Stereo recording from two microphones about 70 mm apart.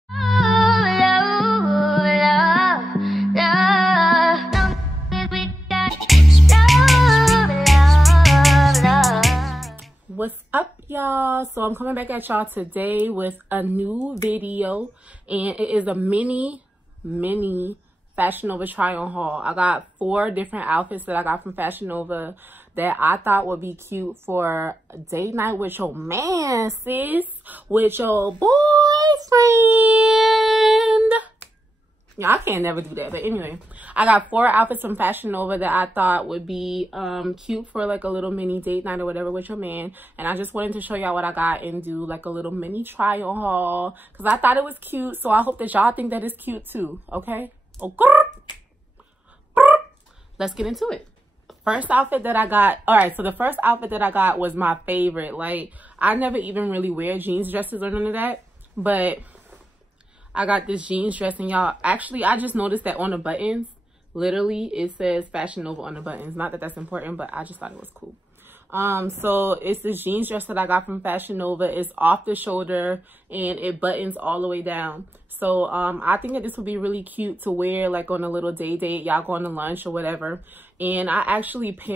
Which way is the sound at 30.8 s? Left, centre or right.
Right.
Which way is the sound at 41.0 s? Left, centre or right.
Right.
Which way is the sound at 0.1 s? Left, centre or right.
Centre.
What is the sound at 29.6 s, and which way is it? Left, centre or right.
A woman's voice, right.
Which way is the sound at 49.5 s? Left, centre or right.
Right.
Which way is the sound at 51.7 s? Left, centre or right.
Right.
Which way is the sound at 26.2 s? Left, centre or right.
Right.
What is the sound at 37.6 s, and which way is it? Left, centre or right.
A woman's voice, right.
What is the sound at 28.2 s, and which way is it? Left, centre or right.
Speech, right.